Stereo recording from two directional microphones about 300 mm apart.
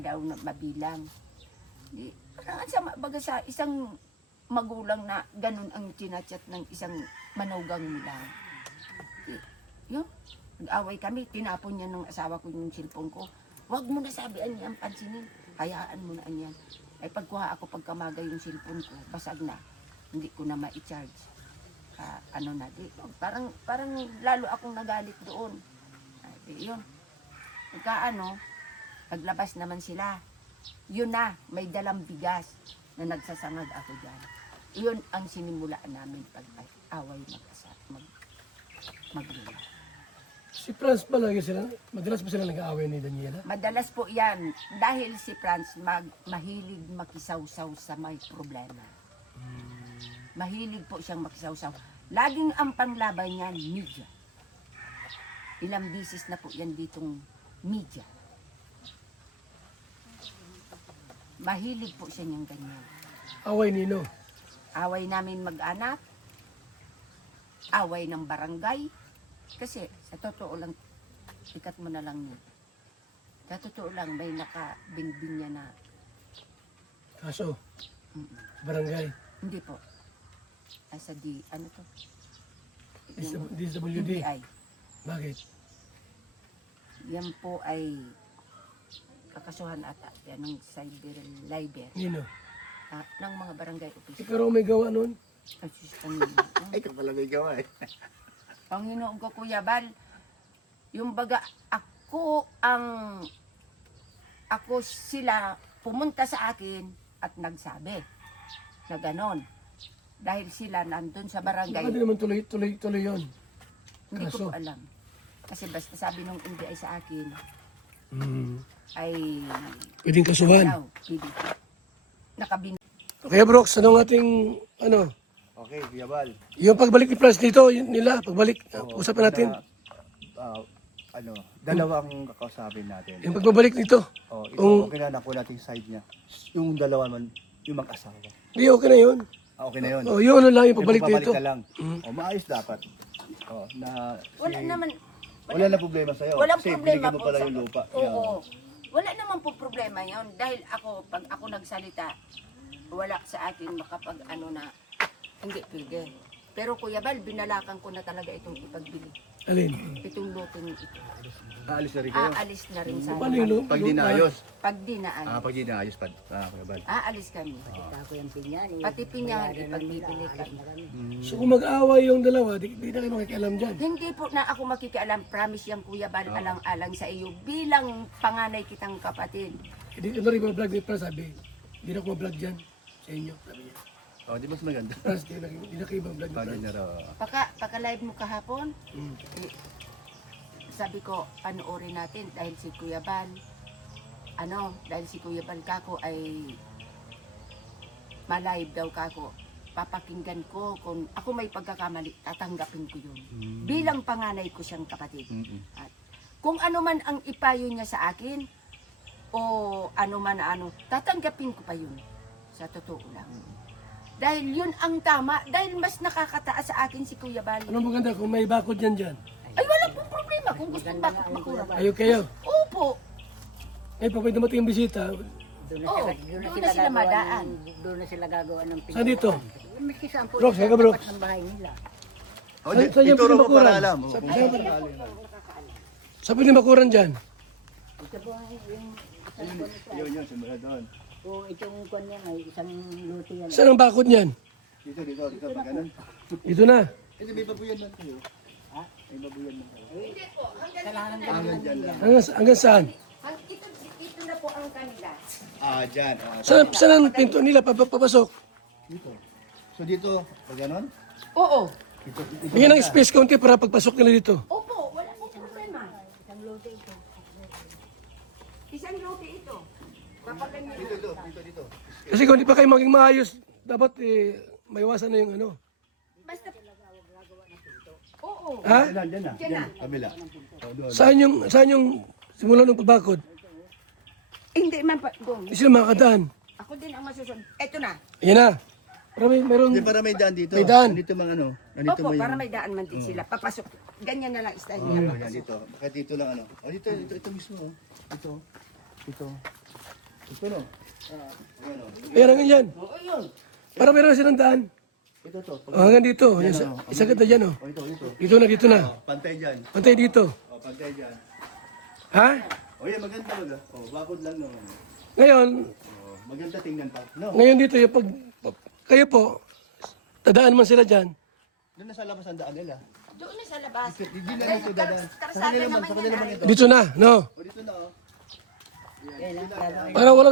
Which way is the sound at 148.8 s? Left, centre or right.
Left.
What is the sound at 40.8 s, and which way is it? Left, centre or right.
Speech, centre.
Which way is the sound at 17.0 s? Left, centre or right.
Centre.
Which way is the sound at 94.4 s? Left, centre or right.
Centre.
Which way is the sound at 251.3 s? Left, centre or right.
Left.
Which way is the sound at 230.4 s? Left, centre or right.
Centre.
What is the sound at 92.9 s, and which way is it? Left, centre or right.
Speech, centre.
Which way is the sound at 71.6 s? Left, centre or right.
Centre.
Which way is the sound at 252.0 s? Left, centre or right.
Right.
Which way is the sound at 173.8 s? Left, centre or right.
Centre.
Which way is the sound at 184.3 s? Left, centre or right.
Right.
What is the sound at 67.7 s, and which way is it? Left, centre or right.
A woman's voice, centre.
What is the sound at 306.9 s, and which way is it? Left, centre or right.
A man's voice, right.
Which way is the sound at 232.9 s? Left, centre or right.
Right.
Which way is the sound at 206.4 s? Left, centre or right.
Centre.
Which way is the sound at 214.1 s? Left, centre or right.
Centre.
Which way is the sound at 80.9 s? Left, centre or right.
Centre.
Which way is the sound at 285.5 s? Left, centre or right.
Right.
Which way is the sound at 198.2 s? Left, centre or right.
Centre.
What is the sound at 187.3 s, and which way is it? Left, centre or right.
Speech, centre.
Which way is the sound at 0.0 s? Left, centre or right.
Centre.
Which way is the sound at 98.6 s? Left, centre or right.
Centre.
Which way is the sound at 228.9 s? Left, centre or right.
Centre.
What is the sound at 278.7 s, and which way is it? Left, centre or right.
Speech, right.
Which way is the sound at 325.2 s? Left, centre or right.
Centre.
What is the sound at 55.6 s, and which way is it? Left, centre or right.
A woman's voice, centre.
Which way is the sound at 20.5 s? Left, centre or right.
Centre.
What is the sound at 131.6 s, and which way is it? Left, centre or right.
Speech, centre.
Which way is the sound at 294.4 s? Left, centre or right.
Left.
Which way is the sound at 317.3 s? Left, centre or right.
Right.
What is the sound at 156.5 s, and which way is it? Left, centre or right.
Speech, centre.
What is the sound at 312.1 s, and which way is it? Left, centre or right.
Speech, right.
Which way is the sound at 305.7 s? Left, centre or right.
Right.